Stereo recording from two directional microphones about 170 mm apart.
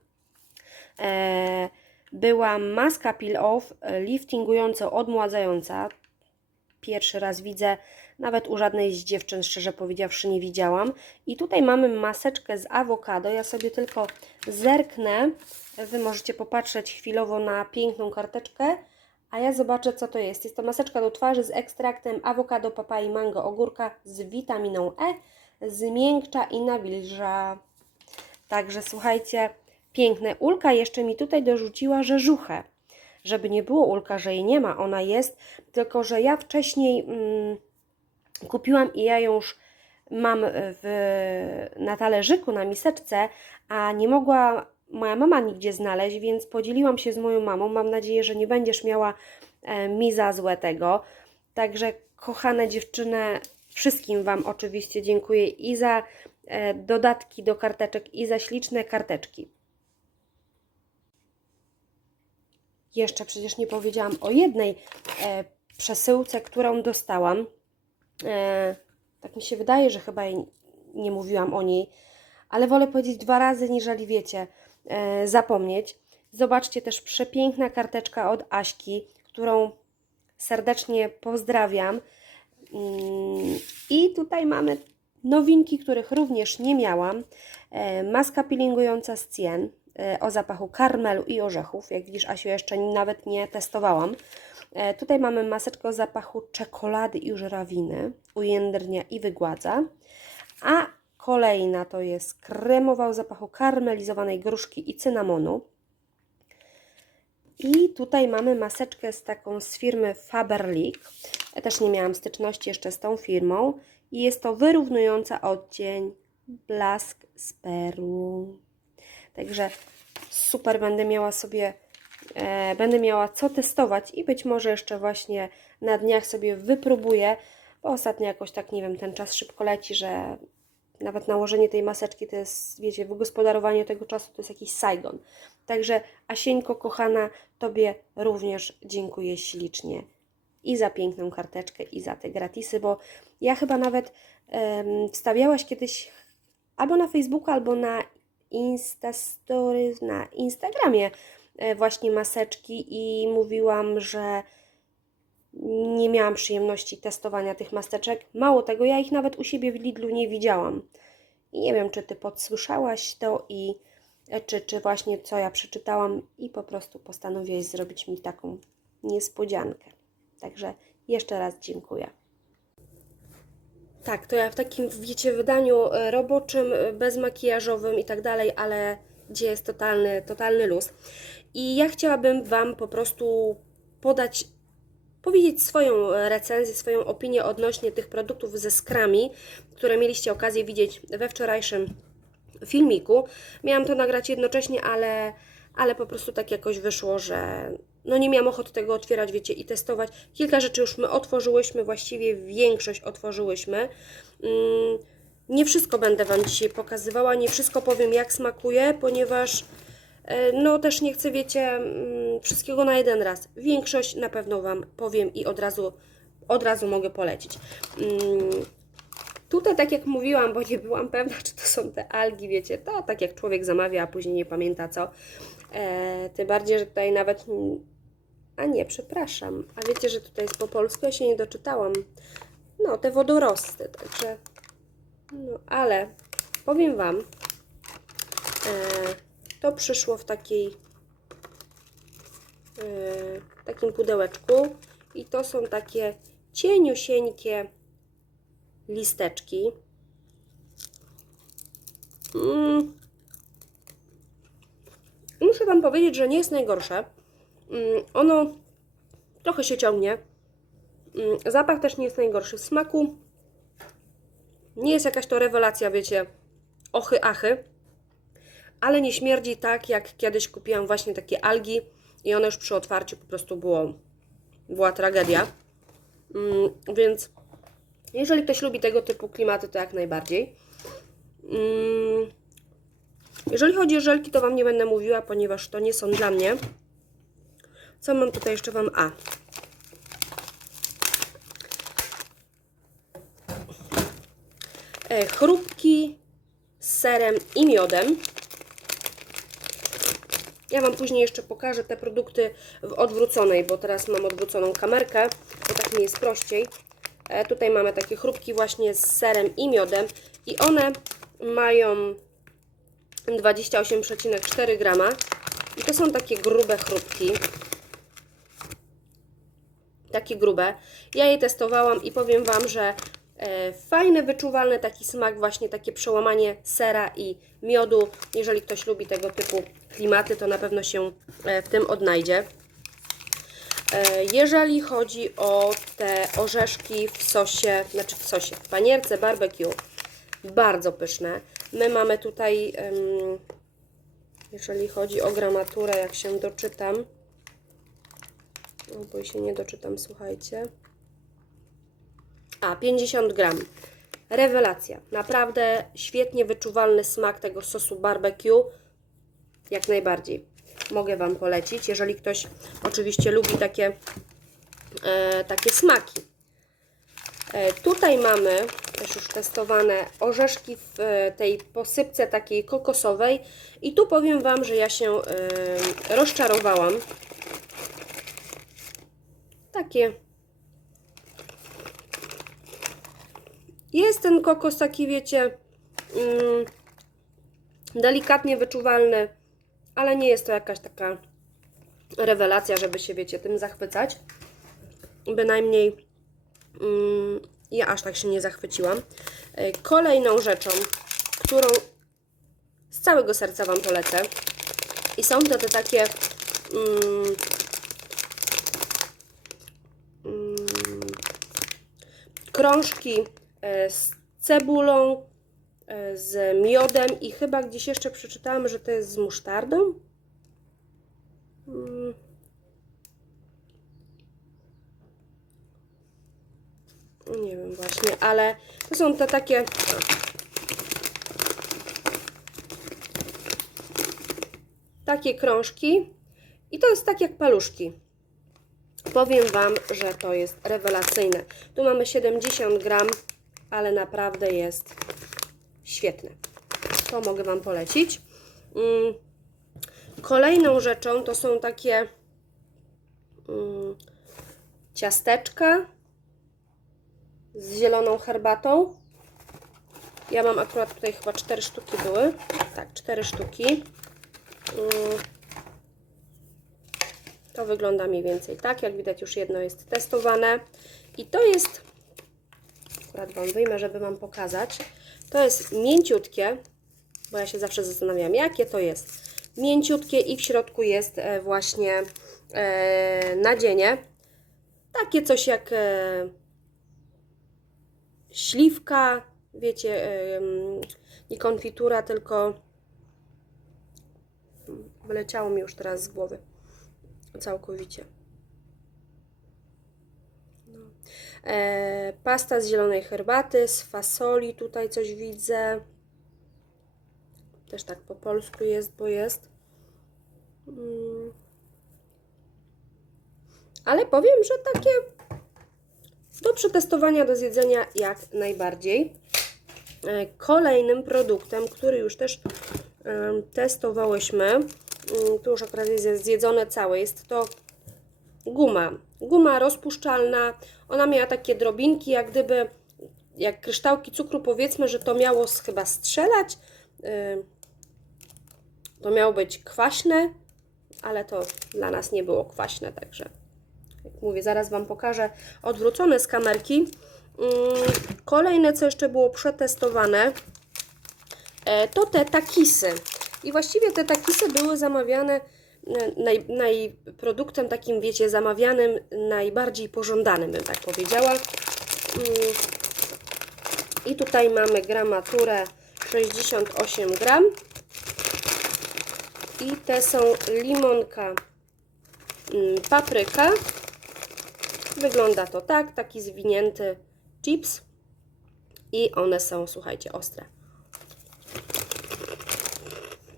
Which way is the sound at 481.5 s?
20° left (ahead or behind).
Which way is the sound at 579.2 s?
35° right (ahead or behind).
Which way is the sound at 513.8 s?
25° left (ahead or behind).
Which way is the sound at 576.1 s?
5° left (ahead or behind).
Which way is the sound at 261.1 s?
Centre (ahead or behind).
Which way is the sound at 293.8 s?
Centre (ahead or behind).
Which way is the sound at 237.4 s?
5° right (ahead or behind).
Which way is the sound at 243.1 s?
10° left (ahead or behind).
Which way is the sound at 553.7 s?
20° left (ahead or behind).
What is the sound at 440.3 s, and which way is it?
A woman's voice, 5° left (ahead or behind).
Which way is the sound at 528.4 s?
5° left (ahead or behind).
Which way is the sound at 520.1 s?
Centre (ahead or behind).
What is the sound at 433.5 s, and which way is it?
Crumpling, 20° left (ahead or behind).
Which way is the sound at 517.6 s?
35° left (ahead or behind).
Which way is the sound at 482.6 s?
30° right (ahead or behind).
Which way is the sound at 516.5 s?
5° left (ahead or behind).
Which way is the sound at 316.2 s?
5° left (ahead or behind).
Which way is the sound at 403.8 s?
5° left (ahead or behind).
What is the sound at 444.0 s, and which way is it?
Speech, 5° left (ahead or behind).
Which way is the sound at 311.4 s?
5° left (ahead or behind).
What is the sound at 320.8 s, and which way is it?
Speech, centre (ahead or behind).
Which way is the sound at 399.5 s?
30° left (ahead or behind).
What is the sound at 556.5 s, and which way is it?
Speech, 35° right (ahead or behind).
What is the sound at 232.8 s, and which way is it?
Speech, 25° left (ahead or behind).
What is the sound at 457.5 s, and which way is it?
Speech, 10° left (ahead or behind).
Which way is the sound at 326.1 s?
30° left (ahead or behind).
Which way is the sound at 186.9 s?
Centre (ahead or behind).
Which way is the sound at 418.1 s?
25° left (ahead or behind).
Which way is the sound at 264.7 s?
Centre (ahead or behind).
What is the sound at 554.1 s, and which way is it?
A woman's voice, centre (ahead or behind).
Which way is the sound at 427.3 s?
5° left (ahead or behind).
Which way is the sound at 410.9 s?
5° left (ahead or behind).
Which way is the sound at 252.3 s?
30° left (ahead or behind).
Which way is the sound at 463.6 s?
5° left (ahead or behind).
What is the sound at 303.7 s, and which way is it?
Speech, 10° left (ahead or behind).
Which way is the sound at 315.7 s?
Centre (ahead or behind).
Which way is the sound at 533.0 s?
10° left (ahead or behind).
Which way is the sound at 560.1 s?
5° left (ahead or behind).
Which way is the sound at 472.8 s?
5° left (ahead or behind).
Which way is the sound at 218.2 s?
5° left (ahead or behind).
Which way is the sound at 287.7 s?
Centre (ahead or behind).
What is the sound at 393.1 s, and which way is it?
Speech, 15° left (ahead or behind).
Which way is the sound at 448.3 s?
5° left (ahead or behind).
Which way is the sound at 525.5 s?
Centre (ahead or behind).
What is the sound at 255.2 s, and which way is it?
Speech, 10° left (ahead or behind).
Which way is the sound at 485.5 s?
30° left (ahead or behind).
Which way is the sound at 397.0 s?
Centre (ahead or behind).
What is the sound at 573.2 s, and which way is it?
Crumpling, 5° left (ahead or behind).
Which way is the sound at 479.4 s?
5° left (ahead or behind).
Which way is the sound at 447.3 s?
10° left (ahead or behind).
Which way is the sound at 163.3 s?
15° right (ahead or behind).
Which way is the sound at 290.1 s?
5° left (ahead or behind).